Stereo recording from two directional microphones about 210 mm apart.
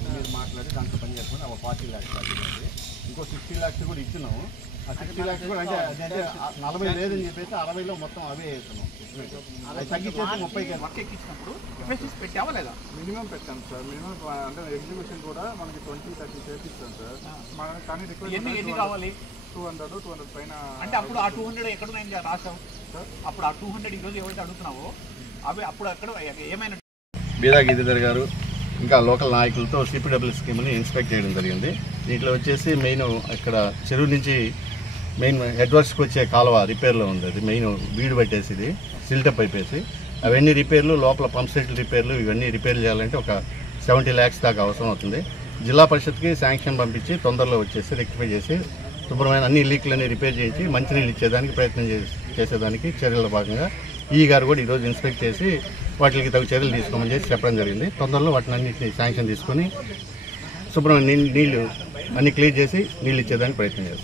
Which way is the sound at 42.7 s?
30° left (ahead or behind).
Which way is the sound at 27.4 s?
35° left (ahead or behind).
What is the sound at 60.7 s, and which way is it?
A man's voice, 35° left (ahead or behind).